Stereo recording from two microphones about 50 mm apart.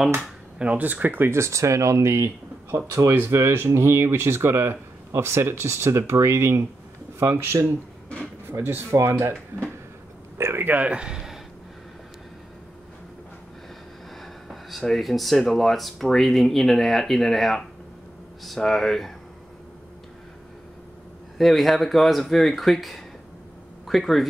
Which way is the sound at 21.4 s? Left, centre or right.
Centre.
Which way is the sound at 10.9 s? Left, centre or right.
Centre.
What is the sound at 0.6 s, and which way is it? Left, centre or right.
Speech, right.